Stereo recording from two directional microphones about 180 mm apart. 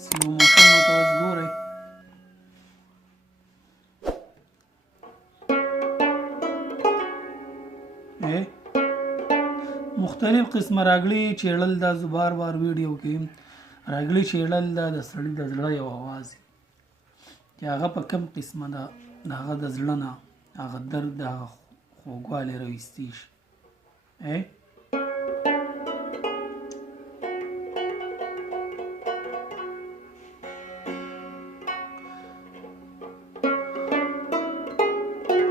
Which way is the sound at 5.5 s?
45° left (ahead or behind).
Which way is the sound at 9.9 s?
20° left (ahead or behind).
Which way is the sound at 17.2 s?
20° left (ahead or behind).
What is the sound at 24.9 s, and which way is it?
Music, 40° left (ahead or behind).